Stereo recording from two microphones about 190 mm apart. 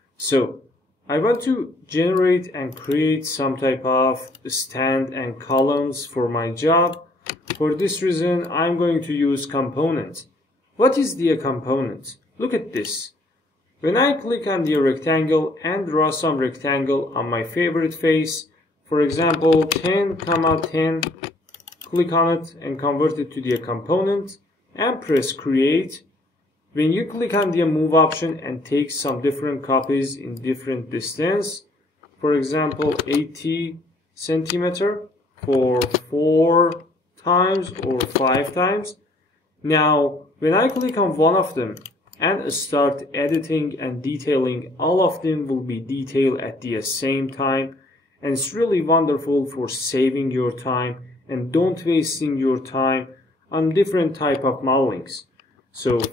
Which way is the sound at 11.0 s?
15° left (ahead or behind).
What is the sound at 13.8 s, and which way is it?
Speech, 15° left (ahead or behind).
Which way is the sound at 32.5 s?
20° left (ahead or behind).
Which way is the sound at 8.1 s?
10° left (ahead or behind).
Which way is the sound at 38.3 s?
20° left (ahead or behind).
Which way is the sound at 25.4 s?
15° left (ahead or behind).